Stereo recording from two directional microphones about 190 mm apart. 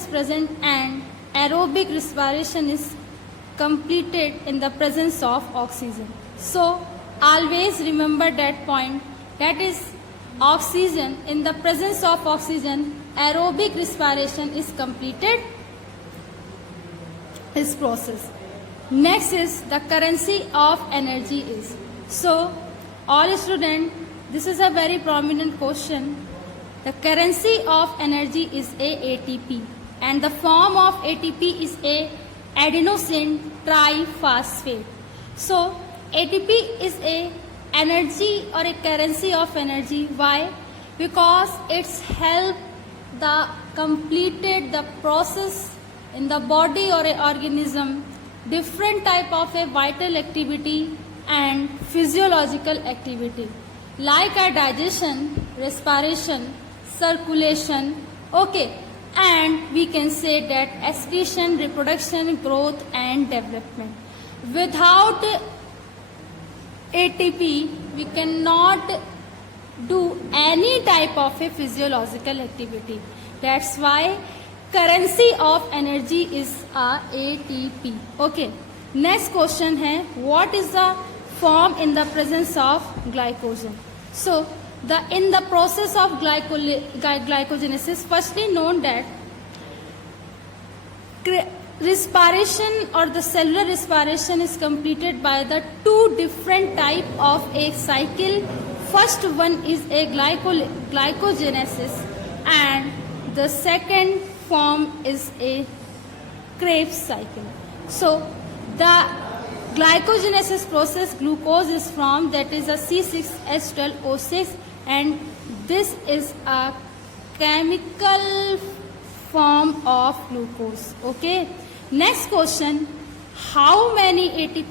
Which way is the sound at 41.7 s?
30° left (ahead or behind).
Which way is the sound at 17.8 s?
35° left (ahead or behind).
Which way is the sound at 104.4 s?
40° left (ahead or behind).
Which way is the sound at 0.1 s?
30° left (ahead or behind).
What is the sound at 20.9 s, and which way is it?
A woman's voice, 30° left (ahead or behind).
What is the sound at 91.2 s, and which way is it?
A woman's voice, 35° left (ahead or behind).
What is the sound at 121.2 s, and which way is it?
A woman's voice, 35° left (ahead or behind).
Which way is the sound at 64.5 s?
30° left (ahead or behind).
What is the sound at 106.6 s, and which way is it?
A woman's voice, 30° left (ahead or behind).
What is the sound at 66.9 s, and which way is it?
A woman's voice, 35° left (ahead or behind).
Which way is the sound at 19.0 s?
35° left (ahead or behind).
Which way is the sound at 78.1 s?
35° left (ahead or behind).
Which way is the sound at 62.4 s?
35° left (ahead or behind).